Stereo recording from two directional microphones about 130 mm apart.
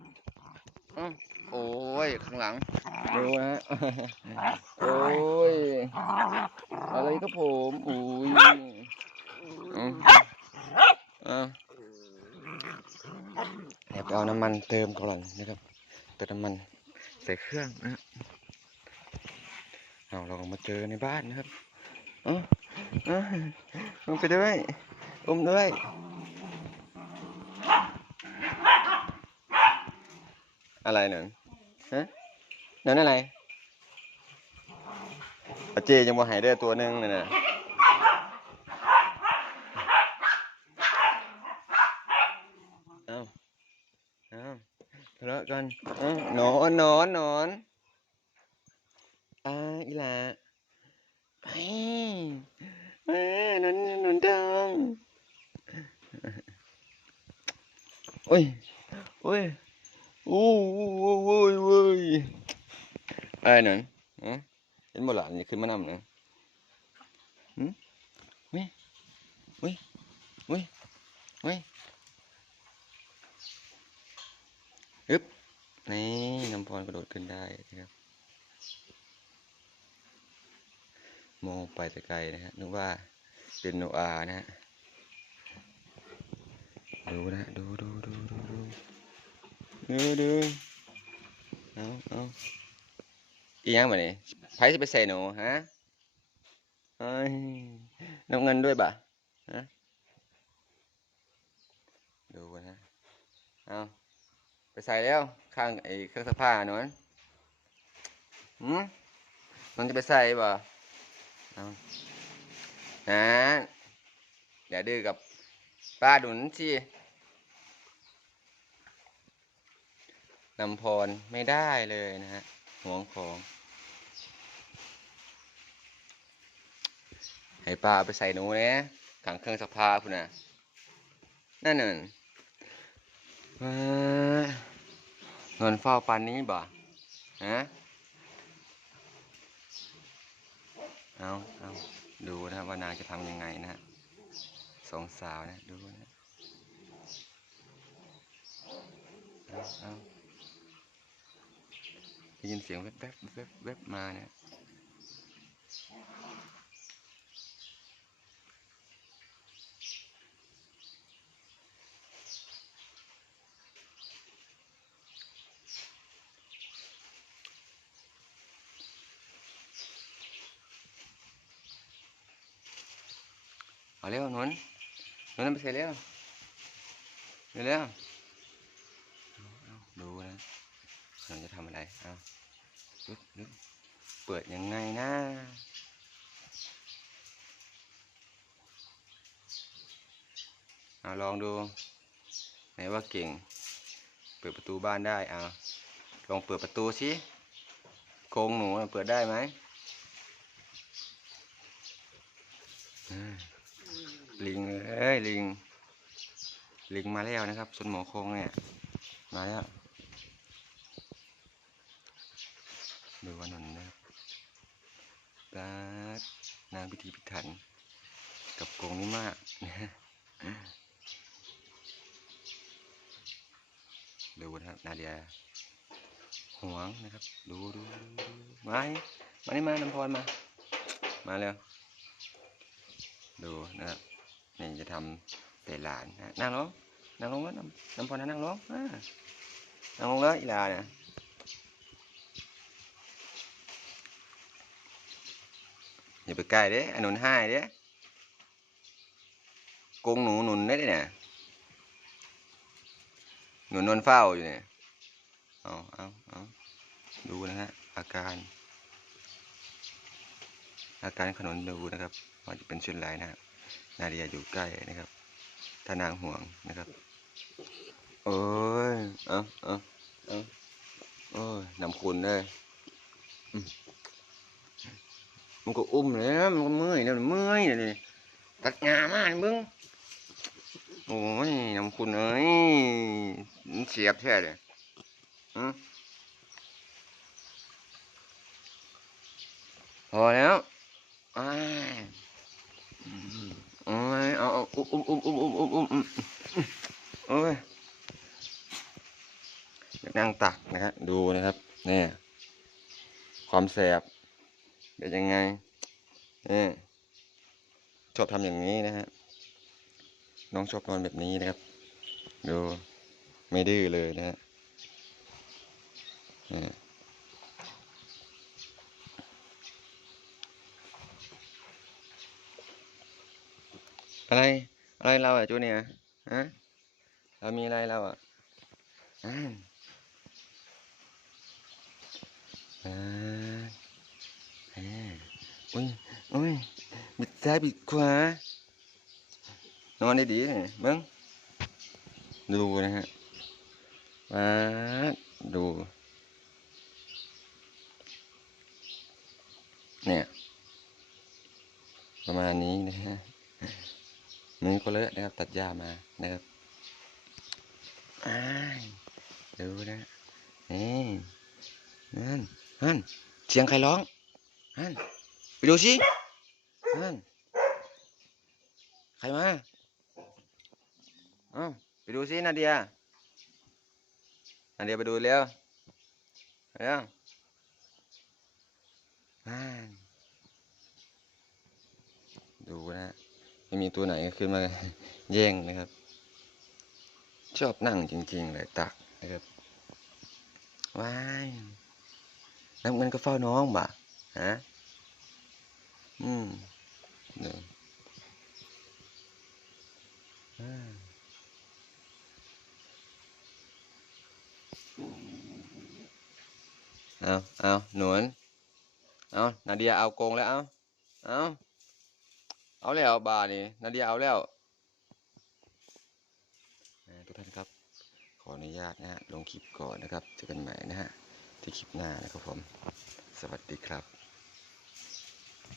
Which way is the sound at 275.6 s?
30° left (ahead or behind).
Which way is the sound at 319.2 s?
30° left (ahead or behind).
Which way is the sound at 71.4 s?
30° left (ahead or behind).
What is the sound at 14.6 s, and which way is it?
Speech, 30° left (ahead or behind).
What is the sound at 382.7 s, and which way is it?
Speech, 25° left (ahead or behind).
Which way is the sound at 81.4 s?
40° left (ahead or behind).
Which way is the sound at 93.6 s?
40° left (ahead or behind).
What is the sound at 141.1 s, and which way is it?
Speech, 5° left (ahead or behind).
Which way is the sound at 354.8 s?
40° left (ahead or behind).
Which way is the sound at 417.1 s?
80° left.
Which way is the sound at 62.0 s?
80° left.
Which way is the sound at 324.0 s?
65° left (ahead or behind).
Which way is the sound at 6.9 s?
40° right (ahead or behind).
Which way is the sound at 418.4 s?
45° left (ahead or behind).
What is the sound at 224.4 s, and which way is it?
Speech, 5° left (ahead or behind).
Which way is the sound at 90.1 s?
60° left (ahead or behind).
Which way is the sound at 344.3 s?
40° left (ahead or behind).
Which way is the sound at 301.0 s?
45° left (ahead or behind).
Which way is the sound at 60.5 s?
15° left (ahead or behind).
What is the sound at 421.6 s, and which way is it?
Speech, 40° left (ahead or behind).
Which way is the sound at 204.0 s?
10° left (ahead or behind).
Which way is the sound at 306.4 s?
60° left (ahead or behind).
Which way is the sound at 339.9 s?
40° left (ahead or behind).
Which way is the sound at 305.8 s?
45° left (ahead or behind).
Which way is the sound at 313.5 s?
30° left (ahead or behind).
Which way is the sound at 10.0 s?
45° left (ahead or behind).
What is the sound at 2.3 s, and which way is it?
Speech, 10° right (ahead or behind).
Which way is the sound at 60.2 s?
35° left (ahead or behind).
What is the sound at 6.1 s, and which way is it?
Speech, 10° left (ahead or behind).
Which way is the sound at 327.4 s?
50° left (ahead or behind).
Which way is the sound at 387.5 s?
35° left (ahead or behind).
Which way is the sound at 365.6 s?
70° left (ahead or behind).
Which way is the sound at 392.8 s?
25° left (ahead or behind).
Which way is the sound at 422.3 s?
25° left (ahead or behind).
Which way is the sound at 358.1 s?
30° left (ahead or behind).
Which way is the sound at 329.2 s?
20° left (ahead or behind).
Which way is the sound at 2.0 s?
5° left (ahead or behind).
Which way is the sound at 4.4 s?
15° left (ahead or behind).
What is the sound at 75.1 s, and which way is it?
Speech, 30° left (ahead or behind).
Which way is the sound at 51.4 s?
30° left (ahead or behind).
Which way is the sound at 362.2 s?
40° left (ahead or behind).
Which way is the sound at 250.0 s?
20° left (ahead or behind).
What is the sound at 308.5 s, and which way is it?
Speech, 25° left (ahead or behind).